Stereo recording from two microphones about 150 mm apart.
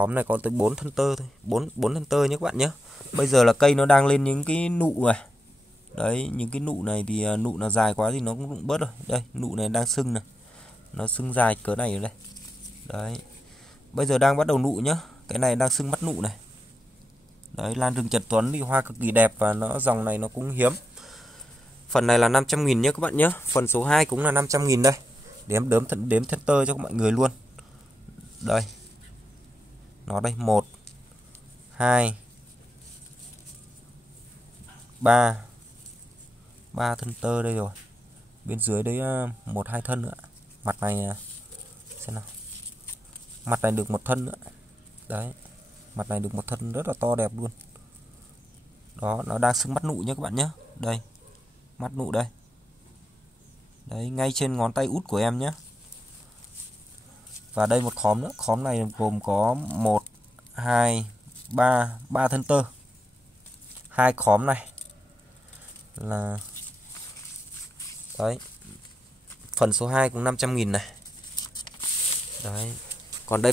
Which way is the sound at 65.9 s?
10° right (ahead or behind).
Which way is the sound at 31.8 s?
5° right (ahead or behind).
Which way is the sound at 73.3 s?
15° left (ahead or behind).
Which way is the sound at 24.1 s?
15° right (ahead or behind).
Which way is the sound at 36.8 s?
5° right (ahead or behind).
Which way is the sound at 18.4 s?
10° right (ahead or behind).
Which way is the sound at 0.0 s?
10° right (ahead or behind).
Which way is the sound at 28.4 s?
Centre (ahead or behind).